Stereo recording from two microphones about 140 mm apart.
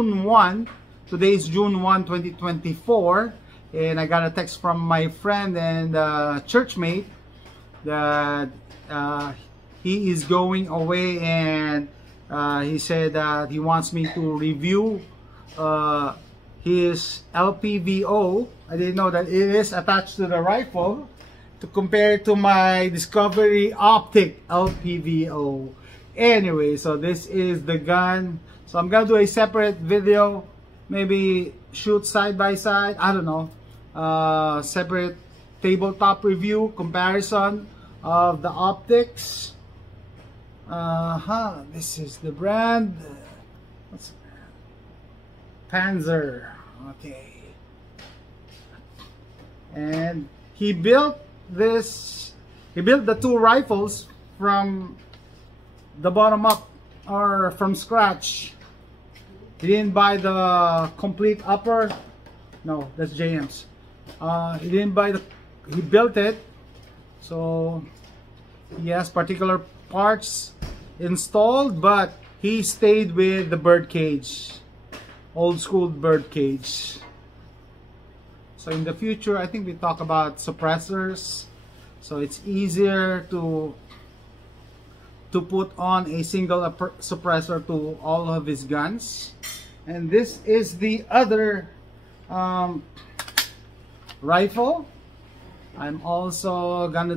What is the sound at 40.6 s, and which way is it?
Speech, 10° left (ahead or behind).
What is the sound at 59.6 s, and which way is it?
Speech, 10° left (ahead or behind).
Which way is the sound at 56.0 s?
15° left (ahead or behind).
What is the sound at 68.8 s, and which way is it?
Speech, 10° left (ahead or behind).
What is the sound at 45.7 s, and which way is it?
Speech, 15° left (ahead or behind).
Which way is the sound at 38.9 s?
15° left (ahead or behind).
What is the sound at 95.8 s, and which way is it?
Speech, 15° left (ahead or behind).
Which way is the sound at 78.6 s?
10° left (ahead or behind).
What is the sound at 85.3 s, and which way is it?
Speech, 10° left (ahead or behind).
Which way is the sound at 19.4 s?
10° left (ahead or behind).